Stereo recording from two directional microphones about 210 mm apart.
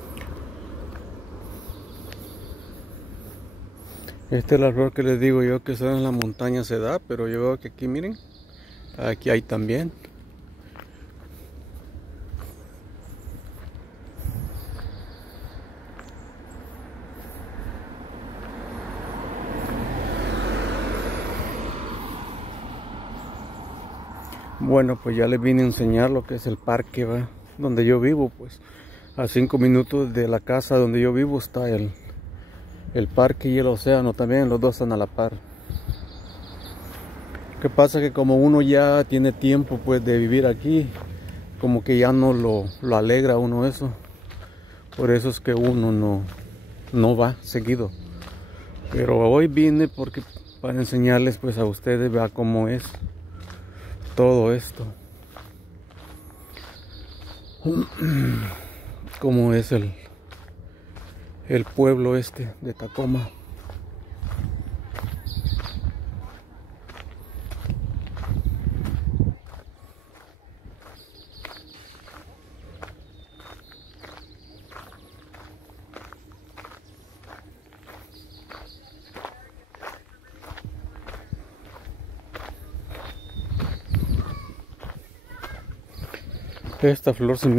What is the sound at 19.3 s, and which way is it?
Vehicle, 40° right (ahead or behind).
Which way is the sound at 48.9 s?
5° left (ahead or behind).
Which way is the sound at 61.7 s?
10° right (ahead or behind).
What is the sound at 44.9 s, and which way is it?
Speech, 10° left (ahead or behind).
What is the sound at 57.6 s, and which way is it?
Speech, 20° left (ahead or behind).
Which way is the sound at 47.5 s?
10° left (ahead or behind).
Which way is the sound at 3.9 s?
20° left (ahead or behind).